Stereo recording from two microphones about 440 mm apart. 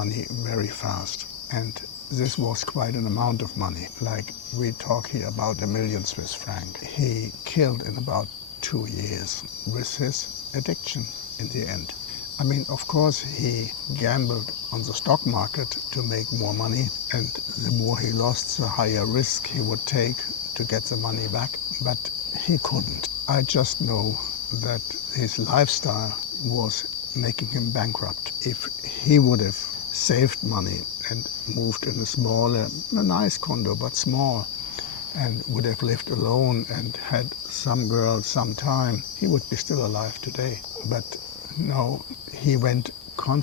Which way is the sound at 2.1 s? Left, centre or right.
Left.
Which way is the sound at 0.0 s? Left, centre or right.
Left.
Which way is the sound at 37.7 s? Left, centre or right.
Left.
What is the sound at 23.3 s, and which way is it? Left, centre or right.
Cricket, left.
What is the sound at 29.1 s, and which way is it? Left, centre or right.
Cricket, left.